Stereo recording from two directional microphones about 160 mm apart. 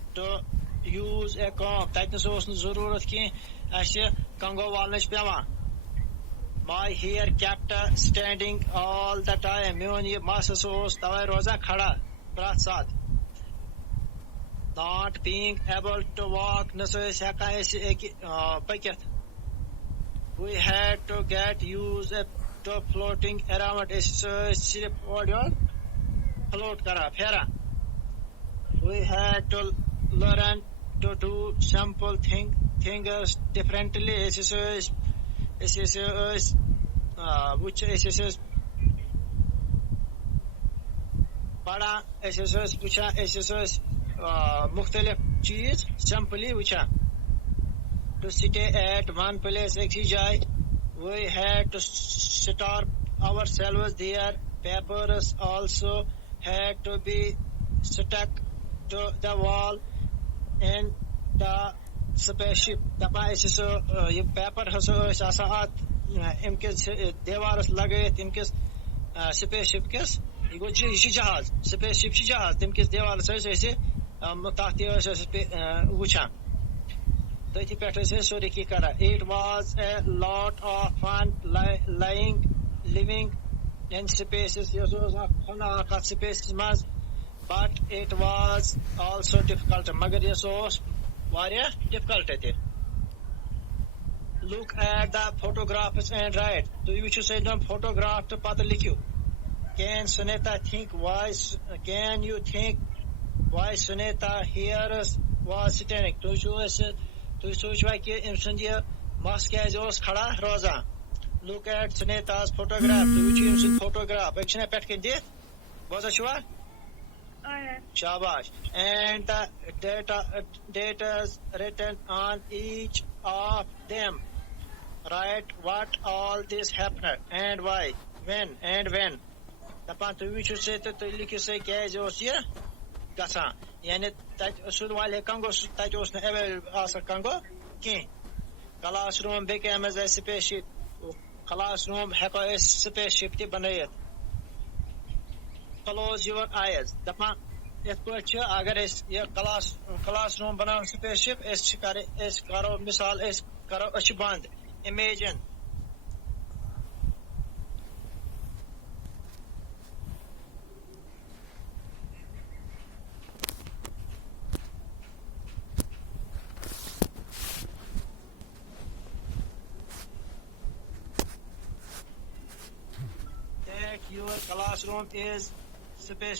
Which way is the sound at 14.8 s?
90° right.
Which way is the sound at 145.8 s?
90° right.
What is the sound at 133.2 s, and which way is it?
A man's voice, 90° right.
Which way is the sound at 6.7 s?
90° right.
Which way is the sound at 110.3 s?
90° right.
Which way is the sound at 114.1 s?
90° right.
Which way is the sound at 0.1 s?
90° right.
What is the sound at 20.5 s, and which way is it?
Speech, 90° right.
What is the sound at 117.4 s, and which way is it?
A man's voice, 90° right.